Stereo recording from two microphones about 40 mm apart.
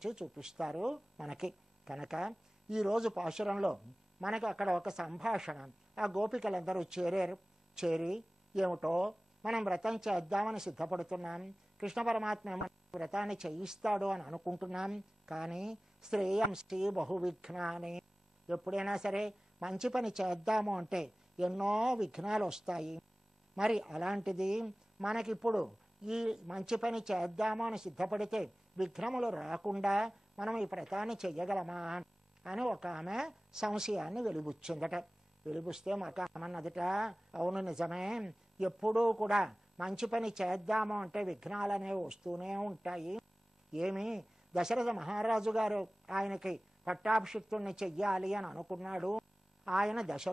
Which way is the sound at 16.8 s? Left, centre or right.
Centre.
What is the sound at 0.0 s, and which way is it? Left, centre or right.
Speech, centre.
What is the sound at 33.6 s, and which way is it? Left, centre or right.
Speech, centre.